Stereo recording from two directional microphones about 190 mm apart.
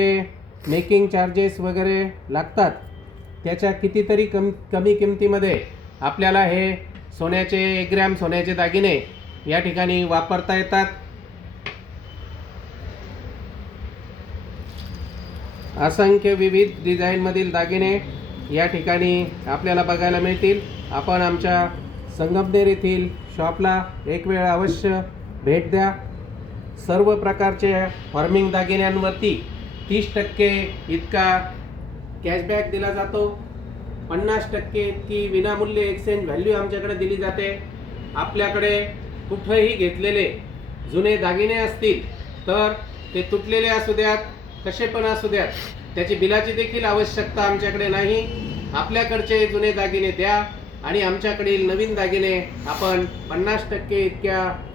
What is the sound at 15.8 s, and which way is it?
Speech, 20° right (ahead or behind).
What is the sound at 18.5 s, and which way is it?
Speech, 15° right (ahead or behind).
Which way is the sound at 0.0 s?
20° right (ahead or behind).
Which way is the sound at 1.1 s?
25° right (ahead or behind).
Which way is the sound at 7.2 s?
10° right (ahead or behind).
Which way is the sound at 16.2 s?
10° right (ahead or behind).